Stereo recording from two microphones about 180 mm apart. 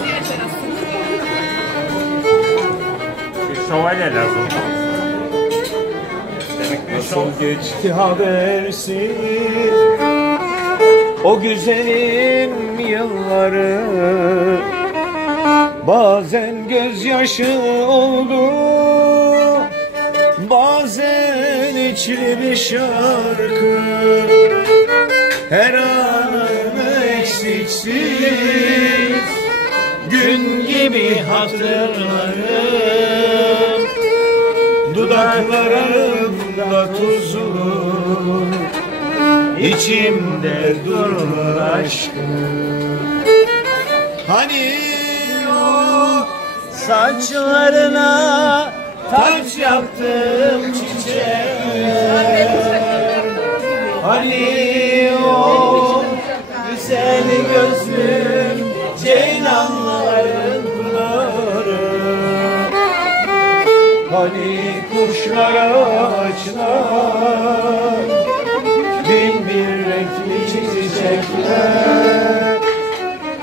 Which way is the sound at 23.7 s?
80° right.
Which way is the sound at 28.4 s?
70° right (ahead or behind).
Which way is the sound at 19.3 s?
60° right (ahead or behind).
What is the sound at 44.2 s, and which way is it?
Speech, 55° right (ahead or behind).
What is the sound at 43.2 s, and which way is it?
Music, 60° right (ahead or behind).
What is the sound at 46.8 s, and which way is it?
Music, 5° left (ahead or behind).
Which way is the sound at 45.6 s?
65° right (ahead or behind).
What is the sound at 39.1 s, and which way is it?
Music, 45° right (ahead or behind).